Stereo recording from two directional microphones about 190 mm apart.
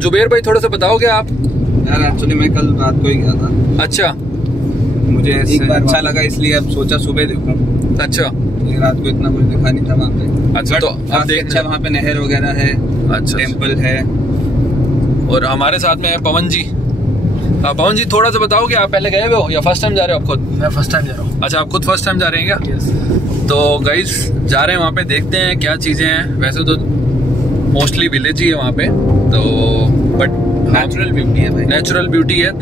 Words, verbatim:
जुबेर भाई थोड़ा सा बताओगे आप? यार एक्चुअली मैं कल रात को ही गया था। अच्छा, मुझे अच्छा लगा इसलिए अब सोचा सुबह देखूं। अच्छा, रात को इतना कुछ दिखा नहीं था वहाँ पे। अच्छा, तो अब देख अच्छा वहाँ पे नहर वगैरह है, अच्छा टेम्पल है। और हमारे साथ में है पवन जी। पवन जी थोड़ा सा बताओगे, आप पहले गए हुए हो या फर्स्ट टाइम जा रहे हो आप खुद? मैं फर्स्ट टाइम जा रहा हूँ। अच्छा, आप खुद फर्स्ट टाइम जा रहे हैं क्या? yes. तो गाइस जा रहे हैं वहाँ पे, देखते हैं क्या चीजें हैं। वैसे तो मोस्टली विलेज ही है वहाँ पे, तो बट नेचुरल ब्यूटी है भाई, नेचुरल ब्यूटी है।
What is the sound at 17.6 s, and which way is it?
Speech, 35° left (ahead or behind).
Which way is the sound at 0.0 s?
5° left (ahead or behind).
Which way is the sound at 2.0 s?
10° right (ahead or behind).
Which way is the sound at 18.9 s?
30° left (ahead or behind).